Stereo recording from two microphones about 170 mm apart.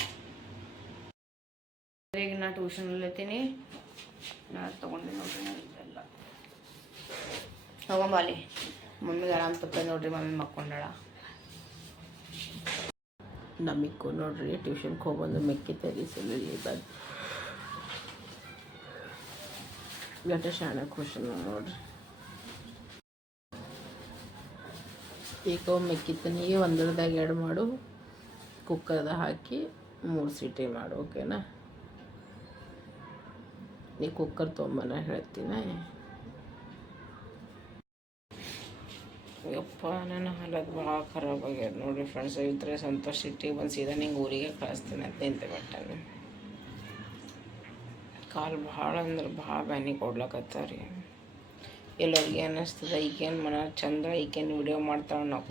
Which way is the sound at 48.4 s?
5° left (ahead or behind).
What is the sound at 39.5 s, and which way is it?
Speech, centre (ahead or behind).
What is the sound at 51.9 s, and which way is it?
Speech, 5° left (ahead or behind).